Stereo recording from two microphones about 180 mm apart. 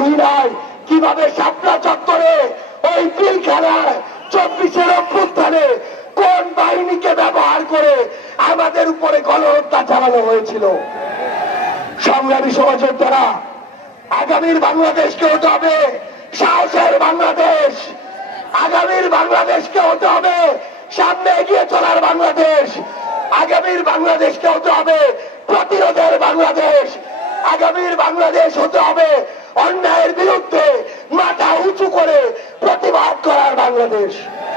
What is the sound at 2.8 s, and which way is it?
Radio, 30° left (ahead or behind).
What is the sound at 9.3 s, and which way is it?
Speech, 30° left (ahead or behind).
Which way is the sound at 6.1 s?
35° left (ahead or behind).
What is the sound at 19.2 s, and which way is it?
A man's voice, 30° left (ahead or behind).